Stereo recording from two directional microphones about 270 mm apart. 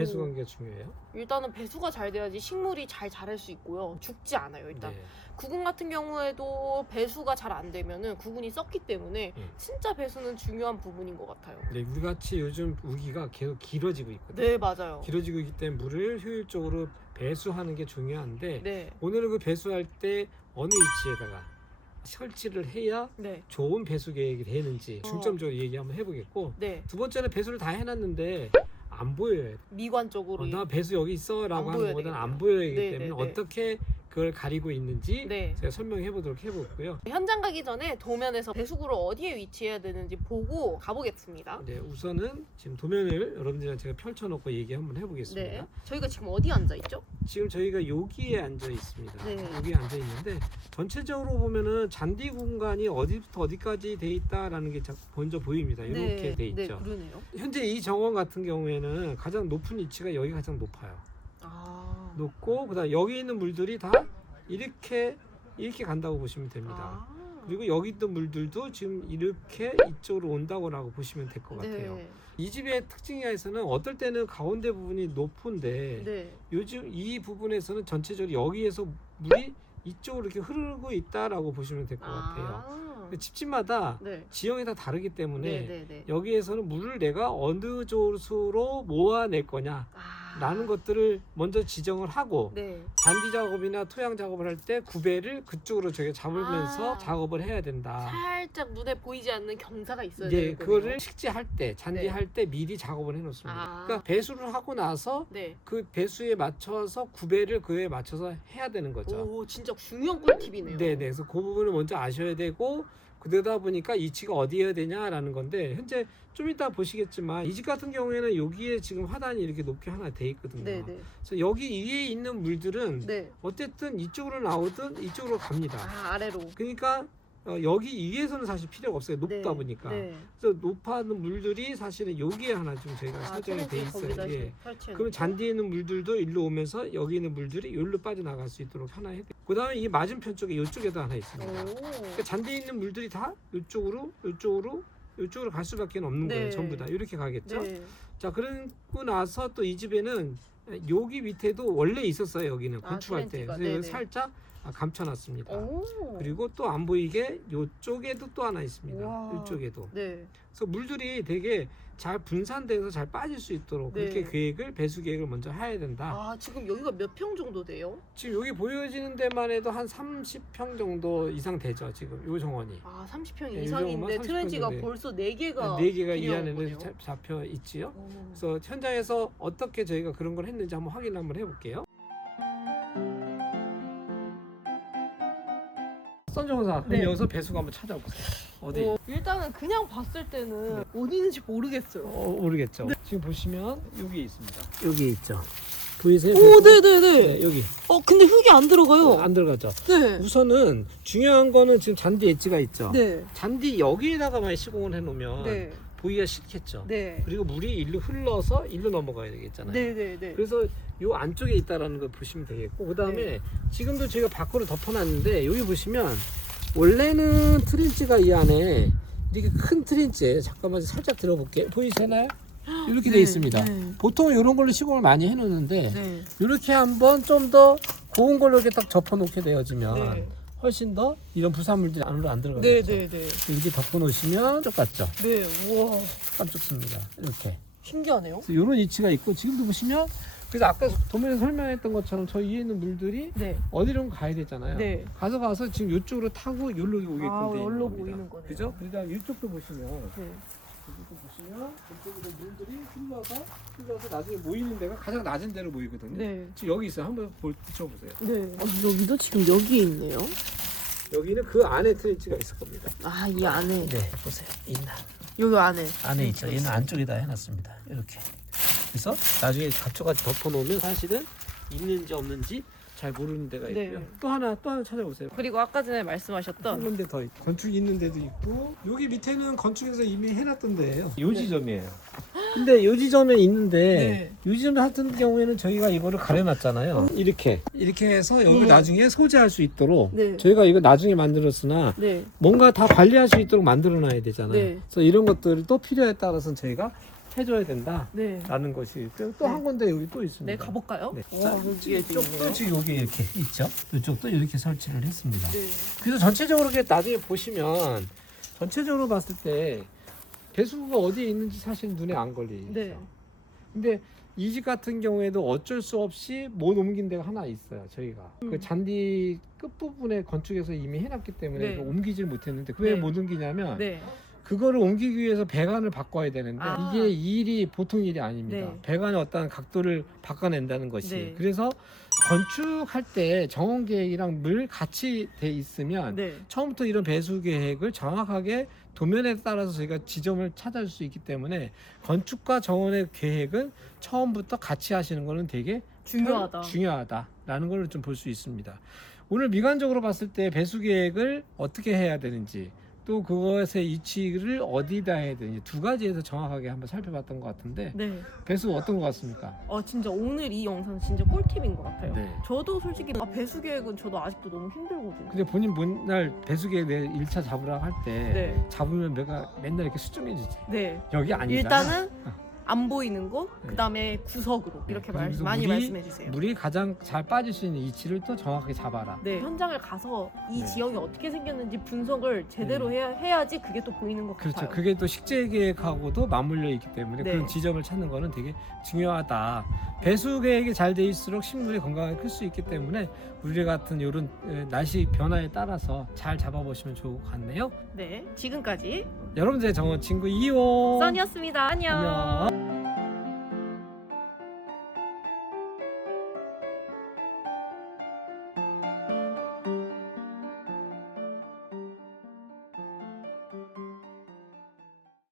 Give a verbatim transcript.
배수 관계가 중요해요? 일단은 배수가 잘 돼야지 식물이 잘 자랄 수 있고요. 죽지 않아요. 일단 네. 구근 같은 경우에도 배수가 잘 안 되면은 구근이 썩기 때문에 네. 진짜 배수는 중요한 부분인 것 같아요. 네, 우리 같이 요즘 우기가 계속 길어지고 있거든요. 네, 맞아요. 길어지고 있기 때문에 물을 효율적으로 배수하는 게 중요한데 네. 오늘은 그 배수할 때 어느 위치에다가 설치를 해야 네. 좋은 배수 계획이 되는지 중점적으로 어. 얘기 한번 해보겠고 네. 두 번째는 배수를 다 해놨는데 안 보여요. 미관적으로 어, 나 배수 여기 있어 라고 하는 것보다는 안 보여야 하기 네, 때문에 네, 네. 어떻게 그걸 가리고 있는지 네. 제가 설명해 보도록 해볼고요. 현장 가기 전에 도면에서 배수구를 어디에 위치해야 되는지 보고 가보겠습니다. 네, 우선은 지금 도면을 여러분들이랑 제가 펼쳐놓고 얘기 한번 해보겠습니다. 네. 저희가 지금 어디 앉아있죠? 지금 저희가 여기에 앉아 있습니다. 네. 여기에 앉아 있는데 전체적으로 보면은 잔디 공간이 어디부터 어디까지 돼 있다라는 게 먼저 보입니다. 이렇게 네. 돼 있죠. 네, 그러네요. 현재 이 정원 같은 경우에는 가장 높은 위치가 여기 가장 높아요. 아... 높고 그다음 여기 있는 물들이 다 이렇게 이렇게 간다고 보시면 됩니다. 아... 그리고 여기 있던 물들도 지금 이렇게 이쪽으로 온다고라고 보시면 될 것 같아요. 네. 이 집의 특징에서는 어떨 때는 가운데 부분이 높은데 네. 요즘 이 부분에서는 전체적으로 여기에서 물이 이쪽으로 이렇게 흐르고 있다라고 보시면 될 것 아... 같아요. 집집마다 네. 지형이 다 다르기 때문에 네, 네, 네. 여기에서는 물을 내가 어느 곳으로 모아낼 거냐 아... 라는 것들을 먼저 지정을 하고 네. 잔디 작업이나 토양 작업을 할 때 구배를 그쪽으로 저기 잡으면서 아... 작업을 해야 된다. 살짝 눈에 보이지 않는 경사가 있어야 네, 되는 거예요. 그거를 식재할 때 잔디할 네. 때 미리 작업을 해놓습니다. 아... 그러니까 배수를 하고 나서 네. 그 배수에 맞춰서 구배를 그에 맞춰서 해야 되는 거죠. 오, 진짜 중요한 꿀팁이네요. 네네. 그래서 그 부분을 먼저 아셔야 되고 그러다 보니까 위치가 어디여야 되냐라는 건데 현재 좀 이따 보시겠지만 이 집 같은 경우에는 여기에 지금 화단이 이렇게 높게 하나 돼 있거든요. 네네. 그래서 여기 위에 있는 물들은 네. 어쨌든 이쪽으로 나오든 이쪽으로 갑니다. 아, 아래로. 그러니까 어, 여기 위에서는 사실 필요가 없어요. 높다 네. 보니까. 네. 그래서 높아하는 물들이 사실은 여기에 하나 좀 저희가 아, 설정이 돼 있어요. 예. 그러면 잔디에 있는 물들도 일로 오면서 여기 있는 물들이 여기로 빠져나갈 수 있도록 하나 해요. 그 다음에 이 맞은편 쪽에 이쪽에도 하나 있습니다. 그러니까 잔디에 있는 물들이 다 이쪽으로 이쪽으로 이쪽으로 갈 수밖에 없는 네. 거예요. 전부 다 이렇게 가겠죠. 네. 자, 그러고 나서 또 이 집에는 여기 밑에도 원래 있었어요. 여기는 건축할 아, 때. 그래서 살짝 감춰놨습니다. 오. 그리고 또 안 보이게 이쪽에도 또 하나 있습니다. 우와. 이쪽에도. 네. 그래서 물들이 되게 잘 분산돼서 잘 빠질 수 있도록 네. 그렇게 계획을 배수 계획을 먼저 해야 된다. 아, 지금 여기가 몇 평 정도 돼요? 지금 여기 보여지는 데만 해도 한 삼십 평 정도 이상 되죠. 지금 요 정원이. 아, 삼십 평 네, 이상인데 트렌치가 벌써 네 개가 네 개가 이 안에는 잡혀 있지요. 오. 그래서 현장에서 어떻게 저희가 그런 걸 했는지 한번 확인 한번 해볼게요. 선정사 네. 여기서 배수가 한번 찾아보세요. 어디? 어, 일단은 그냥 봤을 때는 네. 어디 있는지 모르겠어요. 어, 모르겠죠. 네. 지금 보시면 여기 있습니다. 여기 있죠. 보이세요? 오, 네네네. 네, 여기. 어, 근데 흙이 안 들어가요. 어, 안 들어가죠. 네. 우선은 중요한 거는 지금 잔디 엣지가 있죠. 네. 잔디 여기에다가만 시공을 해놓으면 네. 보기가 싫겠죠. 네. 그리고 물이 일로 흘러서 일로 넘어가야 되겠죠. 있잖아요. 네네네. 그래서 요 안쪽에 있다라는 걸 보시면 되겠고, 그 다음에 네. 지금도 제가 밖으로 덮어놨는데 여기 보시면 원래는 트렌치가 이 안에 이렇게 큰 트렌치에 잠깐만 살짝 들어볼게요. 보이시나요? 이렇게 네, 돼 있습니다. 네. 보통 이런 걸로 시공을 많이 해놓는데 네. 이렇게 한번 좀 더 고운 걸로 이렇게 딱 덮어놓게 되어지면 네. 훨씬 더 이런 부산물들이 안으로 안 들어가죠. 네, 네, 네. 이렇게 덮어놓으시면 똑같죠. 네, 우와, 딱 좋습니다. 이렇게 신기하네요. 이런 위치가 있고 지금도 보시면 그래서 아까 도면에 설명했던 것처럼 저 위에 있는 물들이 네. 어디로 가야 되잖아요. 네. 가서 가서 지금 이쪽으로 타고 여기로 오게끔 아, 돼 있는 겁니다. 보이는 거네요. 그죠? 그러니까 이쪽도 보시면 네. 이쪽도 보시면 이쪽으로 물들이 흘러서 흘러서 나중에 모이는 데가 가장 낮은 데로 모이거든요. 네. 지금 여기 있어요. 한번 비춰보세요. 네. 어, 여기도 지금 여기에 있네요. 여기는 그 안에 트렌치가 있을 겁니다. 아, 이 안에. 네, 보세요. 있나? 여기 안에. 안에 있죠. 얘는 안쪽에다 해놨습니다. 이렇게. 그래서 나중에 갖춰가지고 덮어놓으면 사실은 있는지 없는지 잘 모르는 데가 있고요. 네. 또 하나 또 하나 찾아보세요. 그리고 아까 전에 말씀하셨던 한 군데 더 있고 건축 있는 데도 있고 여기 밑에는 건축에서 이미 해놨던 데예요. 요 지점이에요. 근데 요 지점에 있는데 네. 요 지점 같은 경우에는 저희가 이거를 가려놨잖아요. 이렇게 이렇게 해서 여기 음. 나중에 소지할 수 있도록 네. 저희가 이거 나중에 만들었으나 네. 뭔가 다 관리할 수 있도록 만들어놔야 되잖아요. 네. 그래서 이런 것들이 또 필요에 따라서는 저희가 해줘야 된다. 네. 라는 것이 또 한 네. 군데 여기 또 있습니다. 네, 가볼까요? 네. 자, 이쪽도 지금 여기 이렇게 있죠. 이쪽도 이렇게 설치를 했습니다. 네. 그래서 전체적으로 이렇게 나중에 보시면 전체적으로 봤을 때 배수구가 어디에 있는지 사실 눈에 안 걸리죠. 네. 근데 이 집 같은 경우에도 어쩔 수 없이 못 옮긴 데가 하나 있어요. 저희가 음. 그 잔디 끝부분에 건축에서 이미 해놨기 때문에 네. 옮기질 못했는데 왜 못 네. 옮기냐면 네. 그거를 옮기기 위해서 배관을 바꿔야 되는데 아. 이게 일이 보통 일이 아닙니다. 네. 배관의 어떤 각도를 바꿔낸다는 것이 네. 그래서 건축할 때 정원 계획이랑 늘 같이 돼 있으면 네. 처음부터 이런 배수 계획을 정확하게 도면에 따라서 저희가 지점을 찾아줄 수 있기 때문에 건축과 정원의 계획은 처음부터 같이 하시는 거는 되게 중요하다. 중요하다라는 걸 좀 볼 수 있습니다. 오늘 미관적으로 봤을 때 배수 계획을 어떻게 해야 되는지 또 그것의 위치를 어디다 해야 되는지 두 가지에서 정확하게 한번 살펴봤던 것 같은데 네. 배수 어떤 것 같습니까? 어 진짜 오늘 이 영상 진짜 꿀팁인 것 같아요. 네. 저도 솔직히 아, 배수 계획은 저도 아직도 너무 힘들거든요. 근데 본인 맨날 배수 계획 내 일 차 잡으라고 할 때 네. 잡으면 내가 맨날 이렇게 수정해주지. 네. 여기 아니다. 일단은 안 보이는 곳, 네. 그 다음에 구석으로 이렇게 네. 말씀, 많이 물이, 말씀해주세요. 물이 가장 잘 빠질 수 있는 위치를 또 정확하게 잡아라. 네, 현장을 가서 이 네. 지형이 어떻게 생겼는지 분석을 제대로 네. 해야, 해야지 그게 또 보이는 것 그렇죠. 같아요. 그렇죠. 그게 또 식재계획하고도 맞물려 있기 때문에 네. 그런 지점을 찾는 거는 되게 중요하다. 배수 계획이 잘 돼 있을수록 식물이 건강하게 클 수 있기 때문에 우리 같은 이런 날씨 변화에 따라서 잘 잡아보시면 좋을 것 같네요. 네, 지금까지 여러분들의 정원 친구 이호 써니였습니다. 안녕. 안녕.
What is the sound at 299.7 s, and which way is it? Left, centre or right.
Speech, centre.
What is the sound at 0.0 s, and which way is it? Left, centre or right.
Speech, centre.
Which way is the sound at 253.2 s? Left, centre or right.
Centre.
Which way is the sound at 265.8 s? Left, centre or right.
Centre.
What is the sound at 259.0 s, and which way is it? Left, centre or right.
Speech, centre.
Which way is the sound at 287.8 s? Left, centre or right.
Left.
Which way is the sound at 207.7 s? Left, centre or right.
Centre.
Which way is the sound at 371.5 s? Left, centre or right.
Centre.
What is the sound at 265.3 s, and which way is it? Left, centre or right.
Speech, centre.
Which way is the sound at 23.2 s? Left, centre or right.
Centre.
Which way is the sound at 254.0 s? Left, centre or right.
Centre.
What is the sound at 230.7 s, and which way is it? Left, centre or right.
Speech, centre.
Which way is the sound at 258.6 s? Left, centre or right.
Centre.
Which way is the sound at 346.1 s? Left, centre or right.
Centre.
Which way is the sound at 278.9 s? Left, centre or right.
Left.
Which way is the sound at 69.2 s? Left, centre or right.
Centre.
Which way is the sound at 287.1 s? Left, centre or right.
Left.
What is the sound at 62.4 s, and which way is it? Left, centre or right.
Speech, centre.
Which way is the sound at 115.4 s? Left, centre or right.
Centre.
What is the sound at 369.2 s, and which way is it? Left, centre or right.
Speech, centre.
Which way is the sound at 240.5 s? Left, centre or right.
Centre.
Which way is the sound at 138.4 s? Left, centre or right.
Centre.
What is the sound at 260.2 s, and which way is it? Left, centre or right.
Coin, centre.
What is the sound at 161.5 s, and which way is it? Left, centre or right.
Speech, centre.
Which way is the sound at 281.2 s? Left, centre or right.
Centre.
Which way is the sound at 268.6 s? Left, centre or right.
Centre.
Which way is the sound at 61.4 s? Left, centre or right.
Centre.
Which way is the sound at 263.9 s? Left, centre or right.
Centre.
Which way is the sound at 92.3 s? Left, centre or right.
Centre.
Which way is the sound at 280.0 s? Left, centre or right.
Left.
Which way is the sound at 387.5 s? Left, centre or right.
Centre.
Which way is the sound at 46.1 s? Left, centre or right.
Centre.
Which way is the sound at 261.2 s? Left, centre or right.
Centre.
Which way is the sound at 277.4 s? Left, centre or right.
Left.